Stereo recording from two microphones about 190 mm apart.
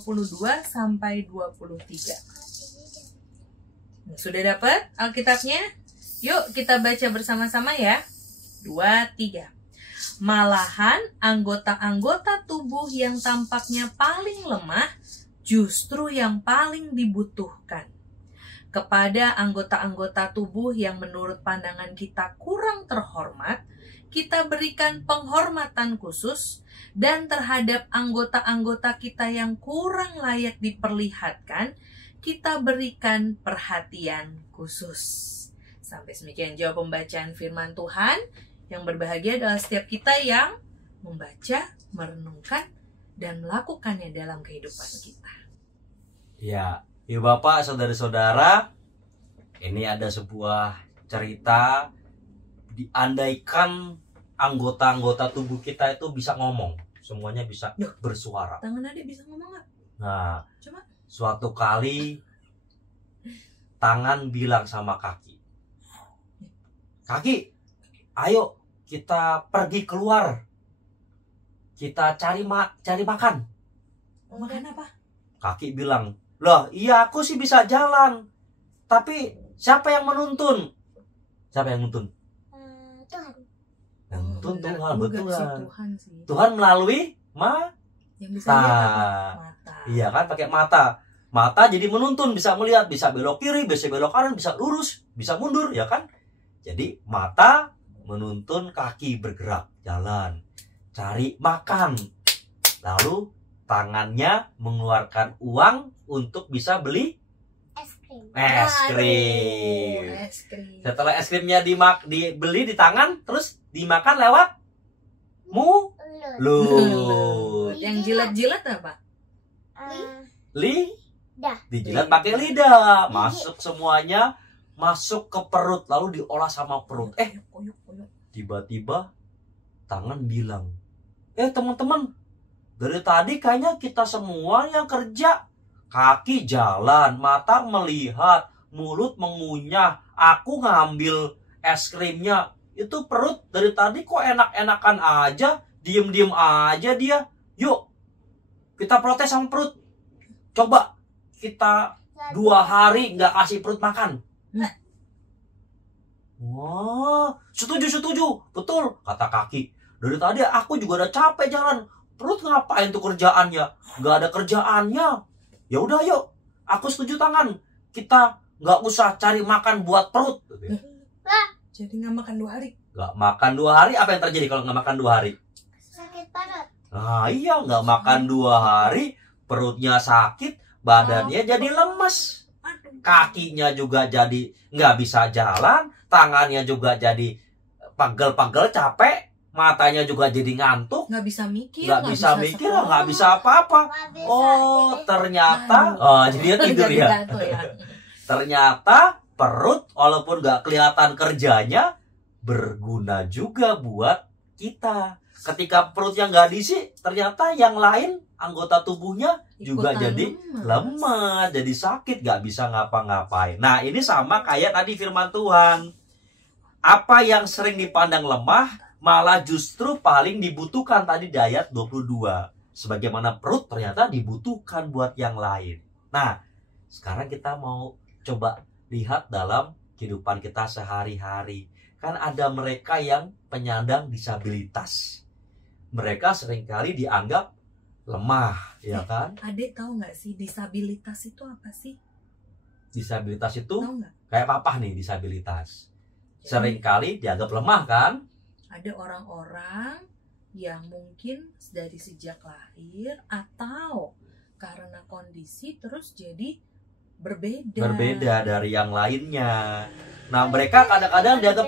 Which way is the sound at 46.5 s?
15° left (ahead or behind).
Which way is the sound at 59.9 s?
15° left (ahead or behind).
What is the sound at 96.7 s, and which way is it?
Speech, 15° left (ahead or behind).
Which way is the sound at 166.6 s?
15° left (ahead or behind).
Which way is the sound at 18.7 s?
20° right (ahead or behind).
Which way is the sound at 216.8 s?
15° left (ahead or behind).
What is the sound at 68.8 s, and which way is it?
Speech, 15° left (ahead or behind).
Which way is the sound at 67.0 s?
15° left (ahead or behind).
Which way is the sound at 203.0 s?
15° left (ahead or behind).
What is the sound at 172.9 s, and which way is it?
Speech, 15° left (ahead or behind).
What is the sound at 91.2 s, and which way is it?
Speech, 15° left (ahead or behind).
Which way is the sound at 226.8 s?
15° left (ahead or behind).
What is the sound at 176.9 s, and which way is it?
Speech, 15° left (ahead or behind).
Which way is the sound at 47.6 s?
15° left (ahead or behind).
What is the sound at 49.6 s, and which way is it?
Speech, 20° left (ahead or behind).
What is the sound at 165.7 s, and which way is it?
Speech, 15° left (ahead or behind).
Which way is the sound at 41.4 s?
20° right (ahead or behind).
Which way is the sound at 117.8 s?
15° right (ahead or behind).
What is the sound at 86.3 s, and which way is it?
Speech, 15° left (ahead or behind).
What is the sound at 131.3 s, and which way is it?
Speech, 15° left (ahead or behind).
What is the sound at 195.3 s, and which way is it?
Speech, 15° left (ahead or behind).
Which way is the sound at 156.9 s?
15° left (ahead or behind).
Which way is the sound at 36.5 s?
20° right (ahead or behind).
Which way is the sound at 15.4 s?
15° right (ahead or behind).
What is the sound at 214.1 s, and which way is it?
Speech, 15° left (ahead or behind).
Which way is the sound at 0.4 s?
15° right (ahead or behind).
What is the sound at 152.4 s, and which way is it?
Speech, 15° left (ahead or behind).